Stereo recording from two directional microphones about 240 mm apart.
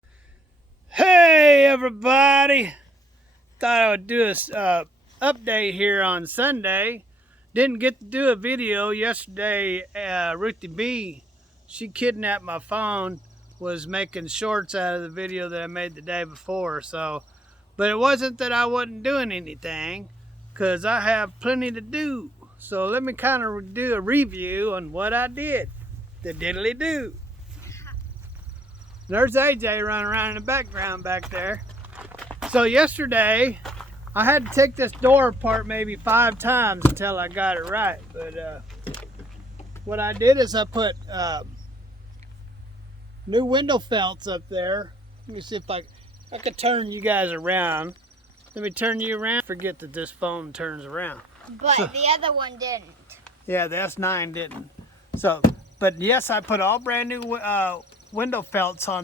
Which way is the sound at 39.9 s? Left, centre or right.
Centre.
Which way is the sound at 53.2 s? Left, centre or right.
Centre.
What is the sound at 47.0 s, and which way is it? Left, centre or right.
Speech, centre.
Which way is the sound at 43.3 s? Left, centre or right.
Centre.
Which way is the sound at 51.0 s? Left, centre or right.
Centre.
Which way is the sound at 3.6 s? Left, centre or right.
Centre.